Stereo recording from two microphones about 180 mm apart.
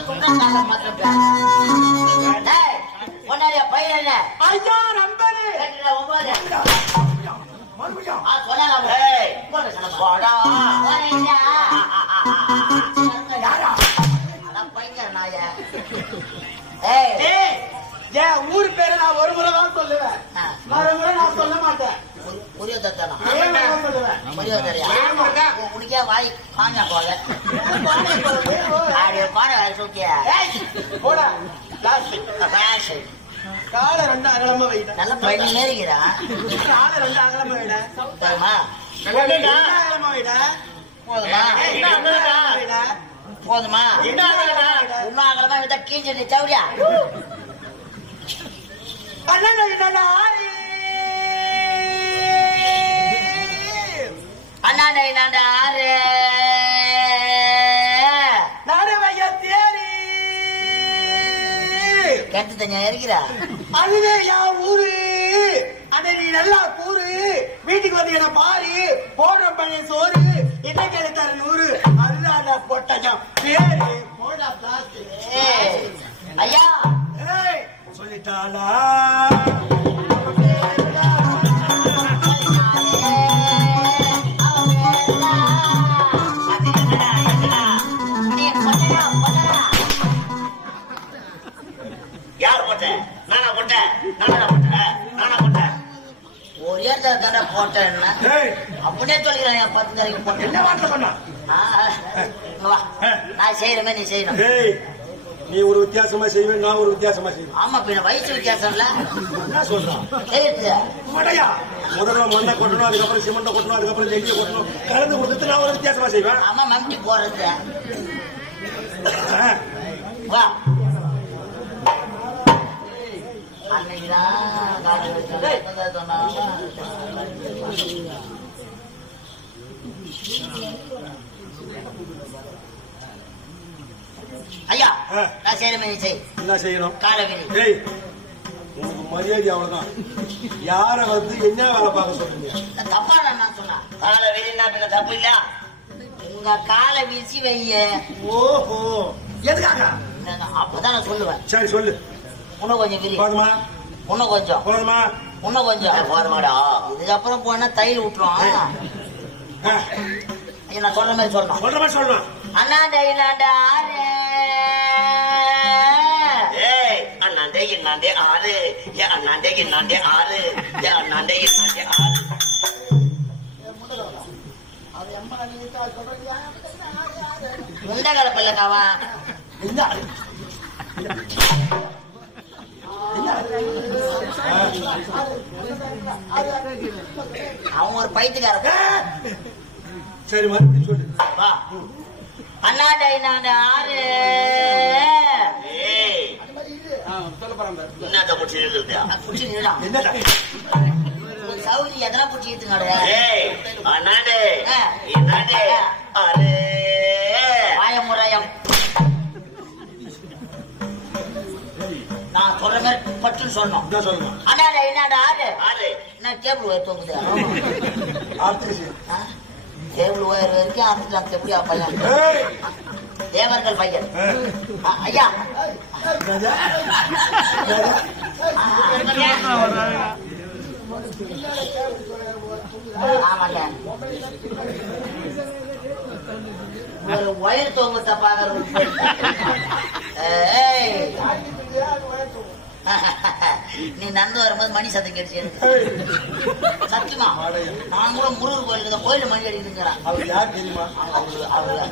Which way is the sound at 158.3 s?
35° right (ahead or behind).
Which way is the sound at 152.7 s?
35° right (ahead or behind).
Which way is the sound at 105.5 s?
35° right (ahead or behind).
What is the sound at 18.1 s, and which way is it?
A man's voice, 35° right (ahead or behind).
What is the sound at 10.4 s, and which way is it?
A man's voice, 35° right (ahead or behind).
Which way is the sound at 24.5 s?
35° right (ahead or behind).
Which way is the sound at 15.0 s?
35° right (ahead or behind).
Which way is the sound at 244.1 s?
35° right (ahead or behind).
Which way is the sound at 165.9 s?
35° right (ahead or behind).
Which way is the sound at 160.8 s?
35° right (ahead or behind).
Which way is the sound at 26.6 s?
35° right (ahead or behind).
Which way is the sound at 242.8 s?
35° right (ahead or behind).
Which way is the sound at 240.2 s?
35° right (ahead or behind).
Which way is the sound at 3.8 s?
35° right (ahead or behind).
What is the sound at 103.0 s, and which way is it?
A man's voice, 35° right (ahead or behind).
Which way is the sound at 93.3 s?
35° right (ahead or behind).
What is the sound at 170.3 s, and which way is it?
Speech, 10° right (ahead or behind).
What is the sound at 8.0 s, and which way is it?
A man's voice, 35° right (ahead or behind).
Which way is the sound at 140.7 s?
35° right (ahead or behind).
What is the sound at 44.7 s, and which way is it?
A man's voice, 35° left (ahead or behind).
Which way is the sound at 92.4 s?
35° left (ahead or behind).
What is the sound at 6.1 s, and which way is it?
Speech, 35° right (ahead or behind).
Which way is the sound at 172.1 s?
35° right (ahead or behind).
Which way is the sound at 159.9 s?
60° left (ahead or behind).